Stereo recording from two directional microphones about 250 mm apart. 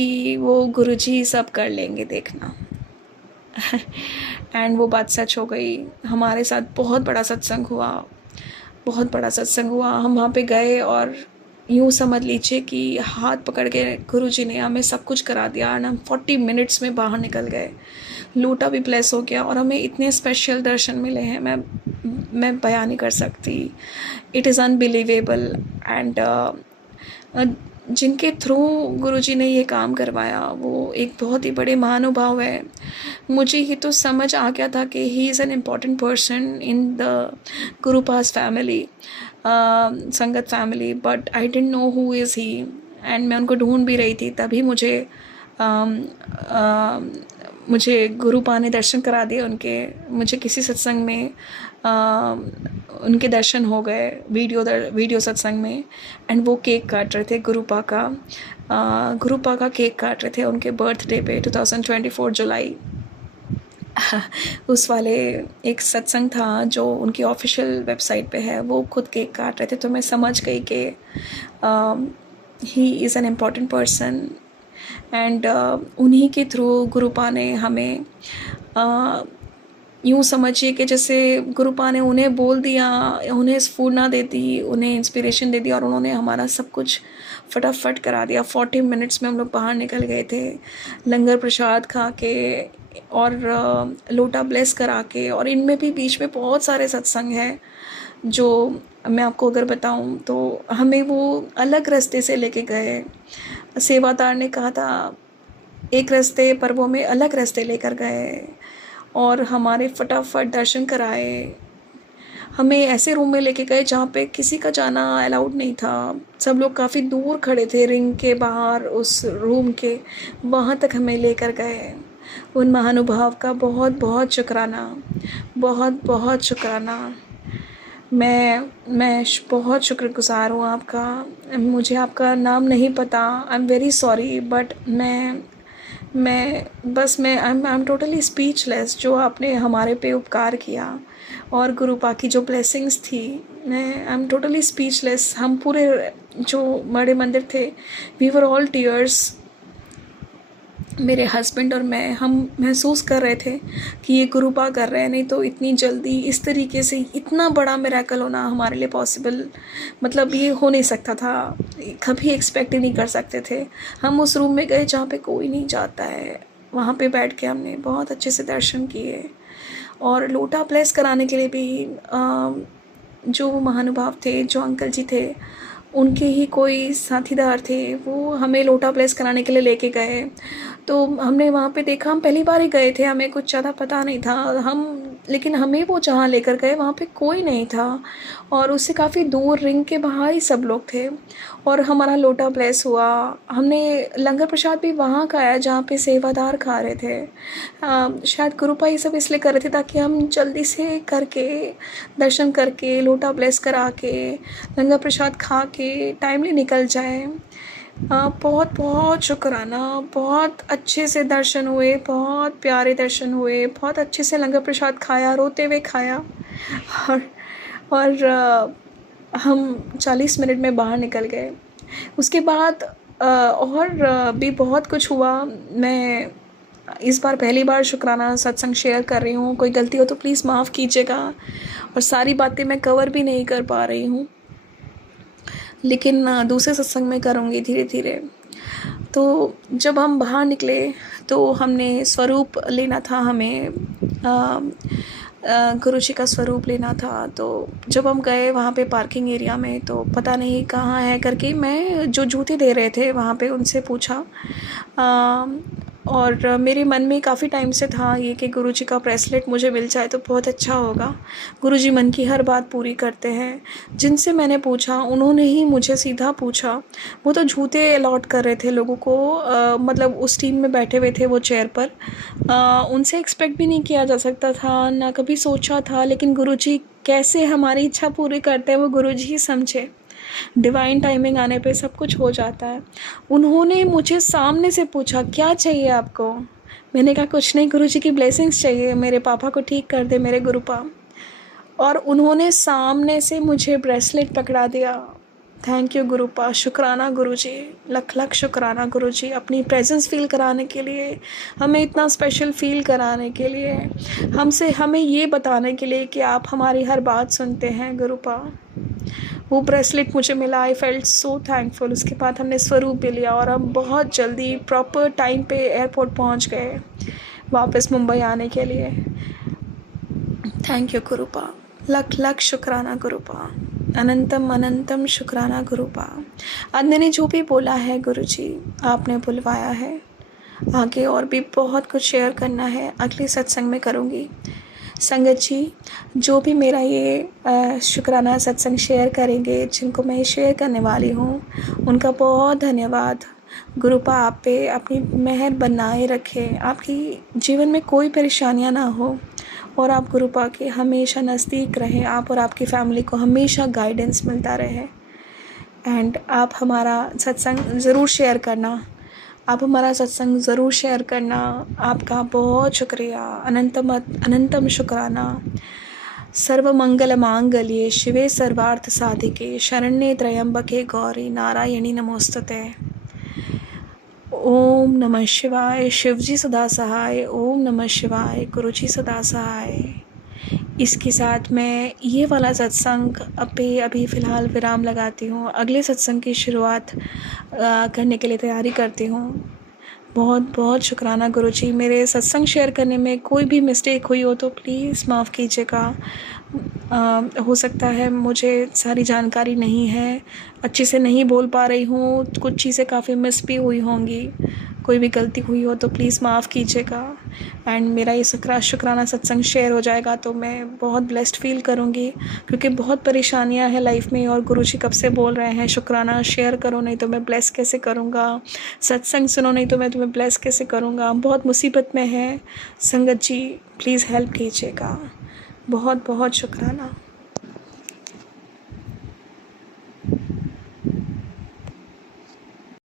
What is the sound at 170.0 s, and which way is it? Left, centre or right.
Speech, centre.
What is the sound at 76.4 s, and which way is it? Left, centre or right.
Speech, right.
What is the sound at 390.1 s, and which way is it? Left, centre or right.
Speech, centre.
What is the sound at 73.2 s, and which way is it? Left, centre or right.
Speech, centre.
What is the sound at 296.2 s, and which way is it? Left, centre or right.
A woman's voice, centre.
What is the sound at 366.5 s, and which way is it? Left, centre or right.
A woman's voice, centre.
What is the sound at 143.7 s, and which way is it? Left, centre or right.
Speech, centre.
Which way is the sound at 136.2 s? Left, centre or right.
Right.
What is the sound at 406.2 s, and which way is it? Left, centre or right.
Speech, right.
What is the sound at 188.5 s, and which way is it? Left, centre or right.
Speech, centre.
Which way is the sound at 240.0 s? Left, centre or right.
Centre.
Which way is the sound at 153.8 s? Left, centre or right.
Right.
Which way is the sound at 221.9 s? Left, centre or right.
Right.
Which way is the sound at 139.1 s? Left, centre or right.
Centre.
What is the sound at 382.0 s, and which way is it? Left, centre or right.
Speech, right.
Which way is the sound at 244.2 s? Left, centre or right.
Centre.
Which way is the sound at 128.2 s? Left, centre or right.
Centre.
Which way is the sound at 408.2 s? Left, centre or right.
Centre.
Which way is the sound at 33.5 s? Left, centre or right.
Right.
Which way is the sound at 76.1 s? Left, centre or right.
Right.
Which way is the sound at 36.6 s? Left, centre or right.
Centre.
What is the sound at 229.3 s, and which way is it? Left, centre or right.
A woman's voice, right.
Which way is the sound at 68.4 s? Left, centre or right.
Centre.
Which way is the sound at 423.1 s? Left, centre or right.
Centre.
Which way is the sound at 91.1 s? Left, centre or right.
Centre.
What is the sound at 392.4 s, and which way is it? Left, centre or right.
Speech, right.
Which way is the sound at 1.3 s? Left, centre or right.
Right.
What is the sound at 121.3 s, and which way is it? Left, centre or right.
Speech, centre.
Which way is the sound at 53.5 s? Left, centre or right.
Centre.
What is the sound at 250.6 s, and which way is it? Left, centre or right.
A woman's voice, centre.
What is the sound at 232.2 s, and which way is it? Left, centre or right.
A woman's voice, right.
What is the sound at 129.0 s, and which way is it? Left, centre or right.
Speech, right.